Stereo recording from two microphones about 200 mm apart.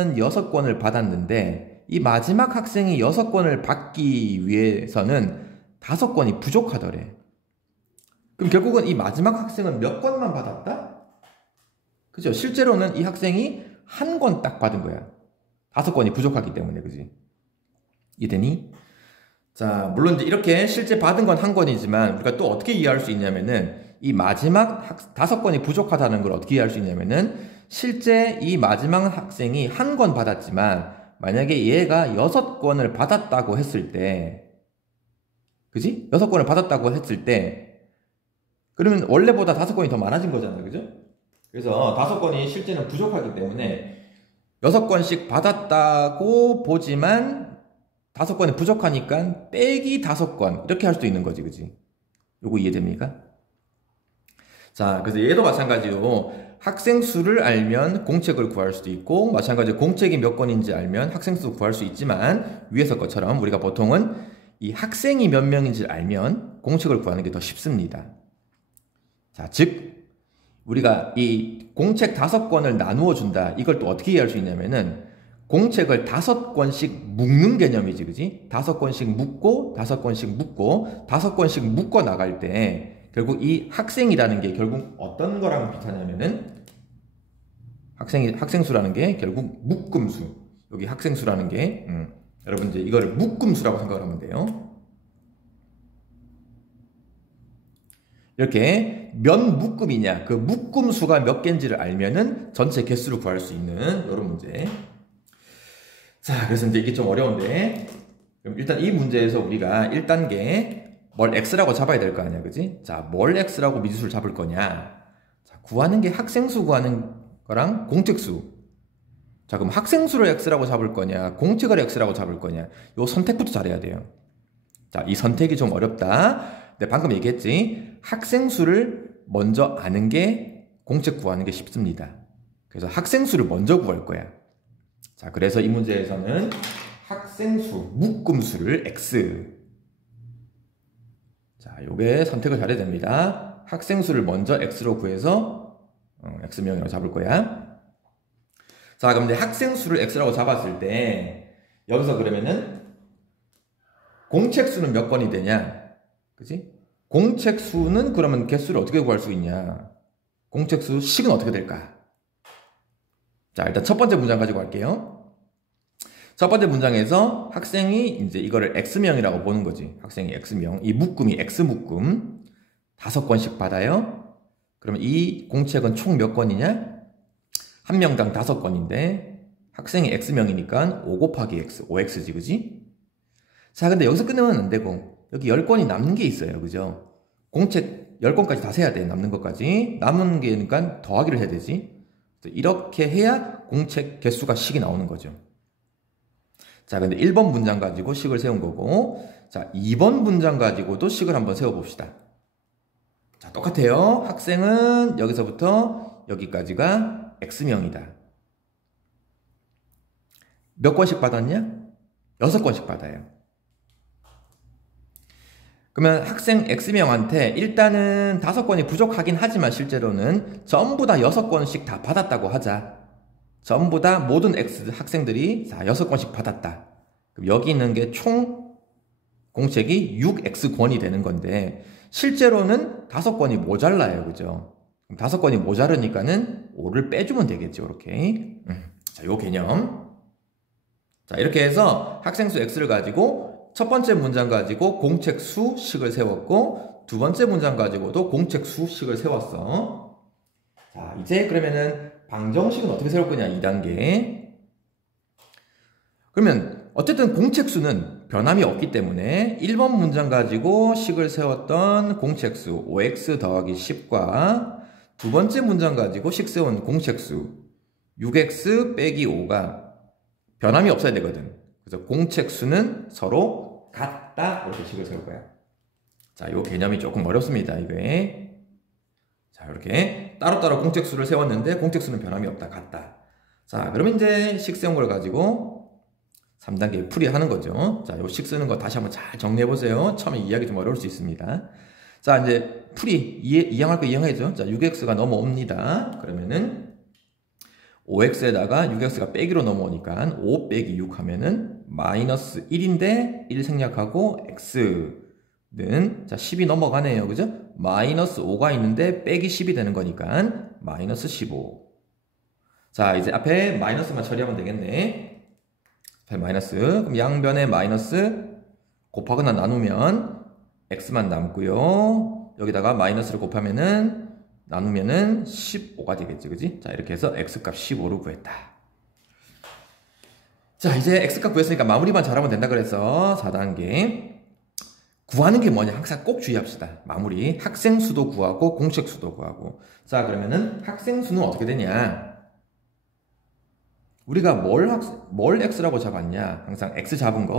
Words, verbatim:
여섯 권을 받았는데 이 마지막 학생이 여섯 권을 받기 위해서는 다섯 권이 부족하더래. 그럼 결국은 이 마지막 학생은 몇 권만 받았다? 그죠? 실제로는 이 학생이 한 권 딱 받은 거야. 다섯 권이 부족하기 때문에, 그지? 이해되니? 자, 물론 이제 이렇게 실제 받은 건 한 권이지만 우리가 또 어떻게 이해할 수 있냐면은 이 마지막 학, 다섯 권이 부족하다는 걸 어떻게 이해할 수 있냐면은 실제 이 마지막 학생이 한 권 받았지만 만약에 얘가 여섯 권을 받았다고 했을 때, 그지? 여섯 권을 받았다고 했을 때 그러면 원래보다 다섯 권이 더 많아진 거잖아, 그죠? 그래서 다섯 권이 실제는 부족하기 때문에 여섯 권씩 받았다고 보지만 다섯 권이 부족하니까 빼기 다섯 권 이렇게 할 수도 있는 거지, 그지? 요거 이해됩니까? 자, 그래서 얘도 마찬가지로 학생 수를 알면 공책을 구할 수도 있고 마찬가지로 공책이 몇 권인지 알면 학생 수 구할 수 있지만 위에서 것처럼 우리가 보통은 이 학생이 몇 명인지 알면 공책을 구하는 게 더 쉽습니다. 자, 즉 우리가 이 공책 다섯 권을 나누어 준다. 이걸 또 어떻게 이해할 수 있냐면은 공책을 다섯 권씩 묶는 개념이지, 그지? 다섯 권씩 묶고 다섯 권씩 묶고 다섯 권씩 묶어 나갈 때 결국 이 학생이라는 게 결국 어떤 거랑 비슷하냐면은 학생이 학생수라는 게 결국 묶음수. 여기 학생수라는 게 음, 여러분 이제 이거를 묶음수라고 생각을 하면 돼요. 이렇게 몇 묶음이냐, 그 묶음수가 몇 개인지를 알면은 전체 개수를 구할 수 있는 이런 문제. 자, 그래서 이제 이게 좀 어려운데, 그럼 일단 이 문제에서 우리가 일 단계 뭘 x라고 잡아야 될 거 아니야, 그지? 자, 뭘 x라고 미지수를 잡을 거냐? 자, 구하는 게 학생수 구하는 거랑 공책수. 자, 그럼 학생수를 x라고 잡을 거냐, 공책을 x라고 잡을 거냐? 요 선택부터 잘해야 돼요. 자, 이 선택이 좀 어렵다. 근데 방금 얘기했지? 학생수를 먼저 아는 게 공책 구하는 게 쉽습니다. 그래서 학생수를 먼저 구할 거야. 자, 그래서 이 문제에서는 학생수, 묶음수를 x. 자, 요게 선택을 잘해야 됩니다. 학생수를 먼저 x로 구해서 어, x명이라고 잡을 거야. 자, 그럼 이제 학생수를 x라고 잡았을 때 여기서 그러면은 공책수는 몇 권이 되냐? 그치? 공책수는 그러면 개수를 어떻게 구할 수 있냐? 공책수 식은 어떻게 될까? 자, 일단 첫 번째 문장 가지고 갈게요. 첫 번째 문장에서 학생이 이제 이거를 x명이라고 보는 거지. 학생이 x명. 이 묶음이 x묶음. 다섯 권씩 받아요. 그러면 이 공책은 총 몇 권이냐? 한 명당 다섯 권인데 학생이 X명이니까 오 곱하기 X, 오 엑스지, 그지? 자, 근데 여기서 끝내면 안 되고 여기 십 권이 남는 게 있어요, 그죠? 공책 십 권까지 다 세야 돼, 남는 것까지. 남은 게니까 더하기를 해야 되지. 이렇게 해야 공책 개수가 식이 나오는 거죠. 자, 근데 일 번 문장 가지고 식을 세운 거고, 자, 이 번 문장 가지고도 식을 한번 세워봅시다. 자, 똑같아요. 학생은 여기서부터 여기까지가 X명이다. 몇 권씩 받았냐? 여섯 권씩 받아요. 그러면 학생 X명한테 일단은 다섯 권이 부족하긴 하지만 실제로는 전부 다 여섯 권씩 다 받았다고 하자. 전부 다 모든 X 학생들이 자, 여섯 권씩 받았다. 그럼 여기 있는 게 총 공책이 육 엑스권이 되는 건데 실제로는 다섯 권이 모자라요, 그죠? 그럼 다섯 권이 모자르니까는 오를 빼주면 되겠죠, 이렇게. 음, 자, 요 개념. 자, 이렇게 해서 학생수 X를 가지고 첫 번째 문장 가지고 공책 수식을 세웠고 두 번째 문장 가지고도 공책 수식을 세웠어. 자, 이제 그러면은 방정식은 어떻게 세울 거냐, 이 단계. 그러면 어쨌든 공책 수는 변함이 없기 때문에 일 번 문장 가지고 식을 세웠던 공책 수 오 엑스 더하기 십과 두 번째 문장 가지고 식 세운 공책 수 육 엑스 빼기 오가 변함이 없어야 되거든. 그래서 공책 수는 서로 같다, 이렇게 식을 세울 거야. 자, 요 개념이 조금 어렵습니다, 이게. 자, 이렇게 따로따로 공책 수를 세웠는데 공책 수는 변함이 없다, 같다. 자, 그러면 이제 식 세운 걸 가지고 삼 단계 풀이하는 거죠. 자, 요 식 쓰는 거 다시 한번 잘 정리해 보세요. 처음에 이해하기 좀 어려울 수 있습니다. 자, 이제 풀이 이해, 이항할 거 이항해야죠. 자, 육 엑스가 넘어옵니다. 그러면은 오 엑스에다가 육 엑스가 빼기로 넘어오니까 오 빼기 육 하면은 마이너스 일인데 일 생략하고 X는 자, 십이 넘어가네요, 그죠? 마이너스 오가 있는데 빼기 십이 되는 거니까 마이너스 십오. 자, 이제 앞에 마이너스만 처리하면 되겠네. 앞에 마이너스. 그럼 양변에 마이너스 곱하거나 나누면 X만 남고요. 여기다가 마이너스를 곱하면은 나누면은 십오가 되겠지, 그지? 자, 이렇게 해서 X값 십오를 구했다. 자, 이제 X값 구했으니까 마무리만 잘하면 된다 그래서 사 단계. 구하는 게 뭐냐? 항상 꼭 주의합시다. 마무리. 학생 수도 구하고 공책 수도 구하고. 자, 그러면은 학생 수는 어떻게 되냐? 우리가 뭘, 학, 뭘 X라고 잡았냐? 항상 X 잡은 거.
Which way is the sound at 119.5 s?
55° right (ahead or behind).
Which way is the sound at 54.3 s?
55° right (ahead or behind).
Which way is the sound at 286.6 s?
50° right (ahead or behind).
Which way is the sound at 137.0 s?
35° right (ahead or behind).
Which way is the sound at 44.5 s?
55° right (ahead or behind).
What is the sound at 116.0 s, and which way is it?
Speech, 50° right (ahead or behind).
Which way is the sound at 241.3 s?
60° right (ahead or behind).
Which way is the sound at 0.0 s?
45° right (ahead or behind).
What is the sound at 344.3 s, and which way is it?
Speech, 45° right (ahead or behind).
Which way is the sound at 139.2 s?
50° right (ahead or behind).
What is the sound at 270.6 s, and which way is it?
Speech, 55° right (ahead or behind).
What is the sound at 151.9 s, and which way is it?
Speech, 40° right (ahead or behind).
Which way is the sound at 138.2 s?
55° right (ahead or behind).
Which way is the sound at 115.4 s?
50° right (ahead or behind).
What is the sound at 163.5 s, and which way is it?
Speech, 50° right (ahead or behind).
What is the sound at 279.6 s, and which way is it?
Speech, 60° right (ahead or behind).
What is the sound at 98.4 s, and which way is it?
A man's voice, 50° right (ahead or behind).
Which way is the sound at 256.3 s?
50° right (ahead or behind).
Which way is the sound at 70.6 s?
50° right (ahead or behind).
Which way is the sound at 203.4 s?
60° right (ahead or behind).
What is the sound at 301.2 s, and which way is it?
A man's voice, 50° right (ahead or behind).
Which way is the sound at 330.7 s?
60° right (ahead or behind).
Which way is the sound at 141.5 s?
50° right (ahead or behind).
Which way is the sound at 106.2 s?
55° right (ahead or behind).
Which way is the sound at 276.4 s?
55° right (ahead or behind).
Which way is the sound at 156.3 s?
50° right (ahead or behind).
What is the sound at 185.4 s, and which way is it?
Speech, 50° right (ahead or behind).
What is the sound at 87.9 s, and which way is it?
A man's voice, 50° right (ahead or behind).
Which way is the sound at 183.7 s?
50° right (ahead or behind).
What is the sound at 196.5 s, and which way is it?
Speech, 50° right (ahead or behind).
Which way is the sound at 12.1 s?
50° right (ahead or behind).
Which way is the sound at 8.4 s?
50° right (ahead or behind).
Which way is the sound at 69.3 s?
50° right (ahead or behind).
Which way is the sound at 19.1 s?
60° right (ahead or behind).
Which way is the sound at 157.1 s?
45° right (ahead or behind).